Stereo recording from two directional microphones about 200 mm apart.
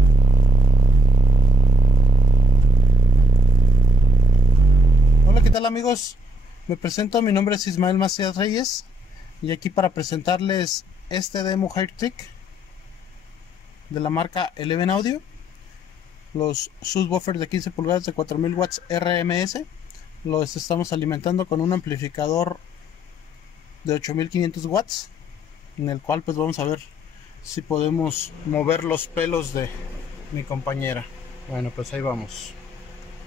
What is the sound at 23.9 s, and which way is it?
Speech, 15° left (ahead or behind).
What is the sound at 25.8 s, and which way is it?
Speech, 15° left (ahead or behind).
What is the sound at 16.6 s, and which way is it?
Speech, 20° left (ahead or behind).